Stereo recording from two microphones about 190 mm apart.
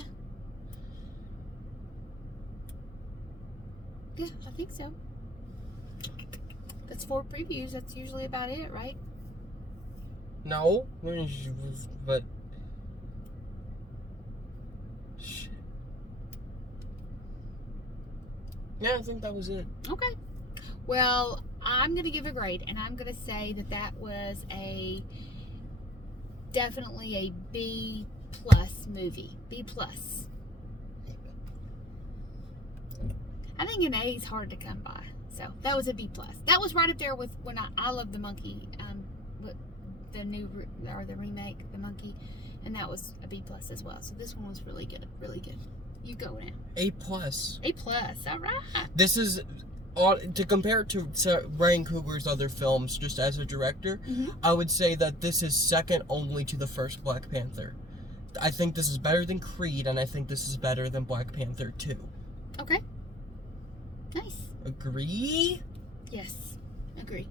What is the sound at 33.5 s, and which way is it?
A woman's voice, 25° left (ahead or behind).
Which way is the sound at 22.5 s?
25° left (ahead or behind).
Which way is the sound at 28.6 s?
20° left (ahead or behind).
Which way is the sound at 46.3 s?
25° right (ahead or behind).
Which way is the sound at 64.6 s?
20° right (ahead or behind).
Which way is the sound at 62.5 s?
25° left (ahead or behind).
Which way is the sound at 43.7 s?
25° left (ahead or behind).